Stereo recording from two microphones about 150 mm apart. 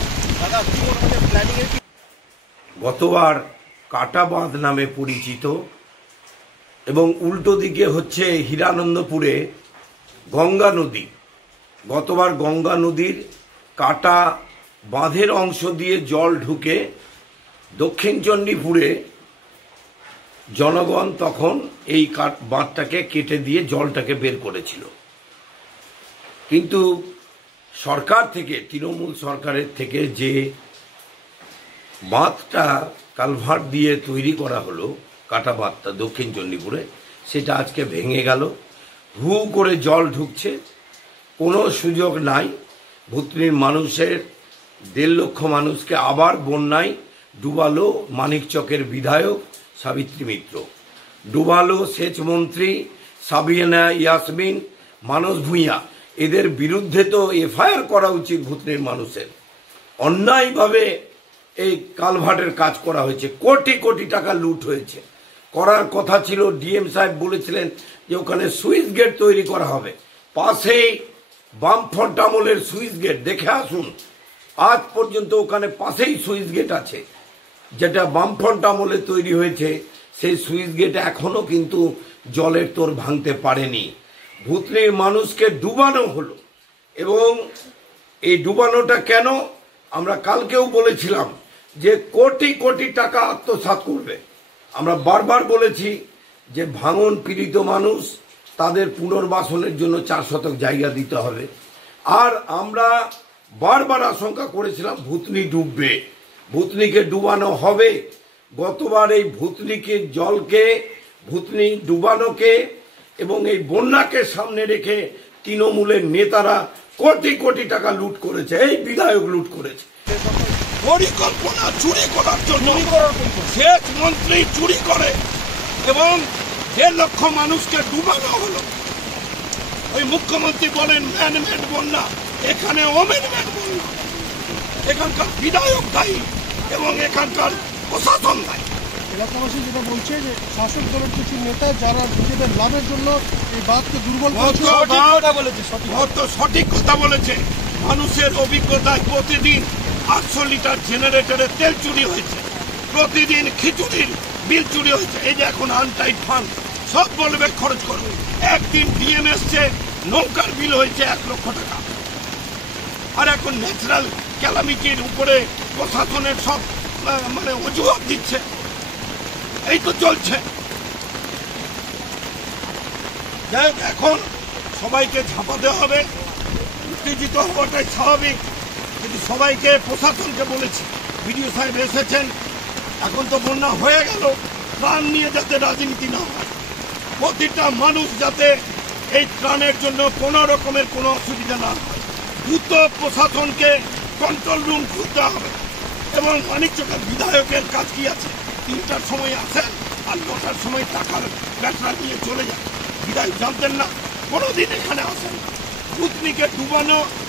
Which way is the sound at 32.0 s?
15° left (ahead or behind).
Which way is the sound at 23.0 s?
10° left (ahead or behind).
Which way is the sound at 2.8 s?
15° left (ahead or behind).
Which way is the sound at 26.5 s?
10° left (ahead or behind).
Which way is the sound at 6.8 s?
10° left (ahead or behind).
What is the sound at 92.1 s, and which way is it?
Speech, 10° left (ahead or behind).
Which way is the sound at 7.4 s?
20° left (ahead or behind).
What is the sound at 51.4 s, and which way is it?
A man's voice, 15° left (ahead or behind).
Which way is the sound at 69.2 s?
10° left (ahead or behind).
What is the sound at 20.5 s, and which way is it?
Speech, 10° left (ahead or behind).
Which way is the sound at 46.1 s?
10° left (ahead or behind).